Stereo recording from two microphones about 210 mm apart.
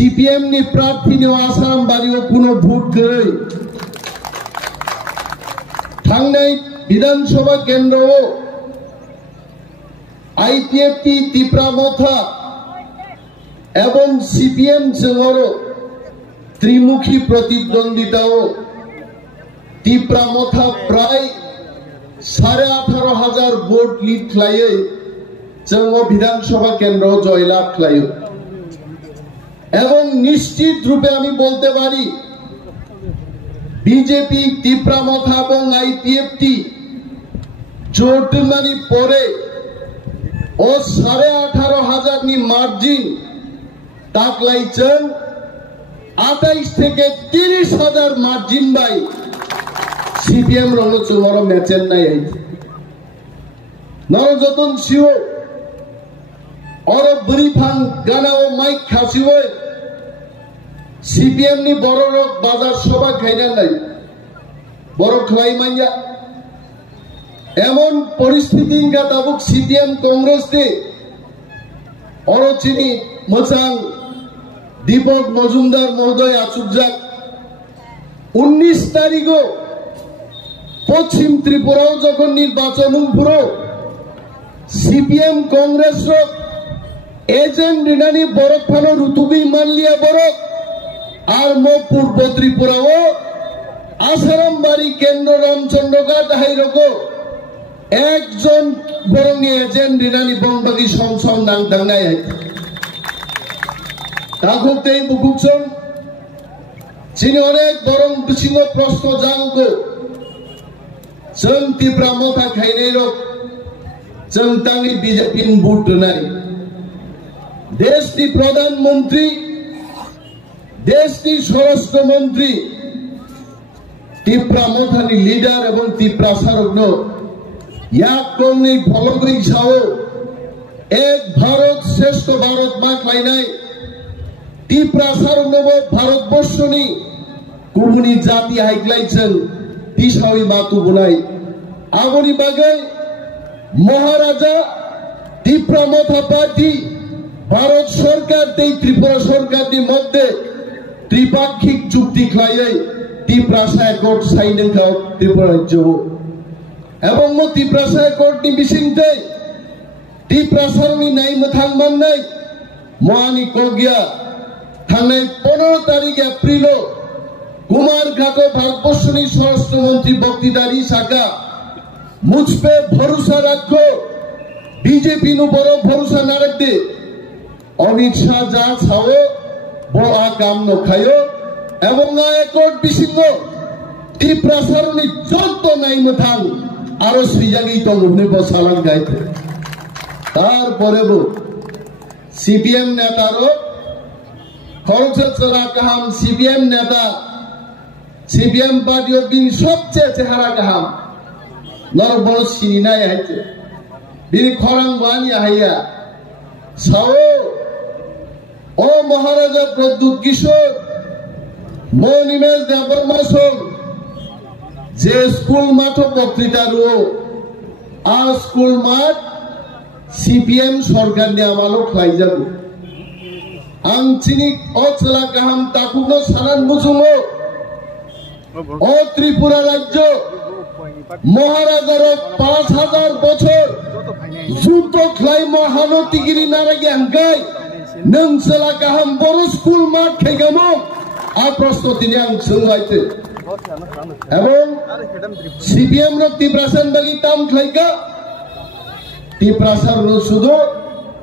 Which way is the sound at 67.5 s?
45° right (ahead or behind).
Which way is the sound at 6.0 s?
45° right (ahead or behind).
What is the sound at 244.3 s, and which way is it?
A man's voice, 45° right (ahead or behind).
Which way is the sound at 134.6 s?
45° right (ahead or behind).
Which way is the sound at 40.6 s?
45° right (ahead or behind).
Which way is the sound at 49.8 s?
55° right (ahead or behind).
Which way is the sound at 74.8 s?
45° right (ahead or behind).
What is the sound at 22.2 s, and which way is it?
A man's voice, 45° right (ahead or behind).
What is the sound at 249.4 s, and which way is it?
A man's voice, 45° right (ahead or behind).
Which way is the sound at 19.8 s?
45° right (ahead or behind).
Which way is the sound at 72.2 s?
45° right (ahead or behind).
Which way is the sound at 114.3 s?
45° right (ahead or behind).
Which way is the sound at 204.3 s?
45° right (ahead or behind).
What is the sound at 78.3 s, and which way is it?
A man's voice, 45° right (ahead or behind).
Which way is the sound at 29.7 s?
45° right (ahead or behind).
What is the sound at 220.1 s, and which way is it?
Music, 45° right (ahead or behind).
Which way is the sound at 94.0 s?
45° right (ahead or behind).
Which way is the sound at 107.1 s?
45° right (ahead or behind).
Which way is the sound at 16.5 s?
45° right (ahead or behind).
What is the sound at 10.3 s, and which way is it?
A man's voice, 45° right (ahead or behind).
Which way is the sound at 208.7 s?
45° right (ahead or behind).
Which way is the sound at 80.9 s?
45° right (ahead or behind).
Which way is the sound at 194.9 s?
45° right (ahead or behind).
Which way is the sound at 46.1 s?
45° right (ahead or behind).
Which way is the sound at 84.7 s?
45° right (ahead or behind).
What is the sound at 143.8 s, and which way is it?
Speech, 45° right (ahead or behind).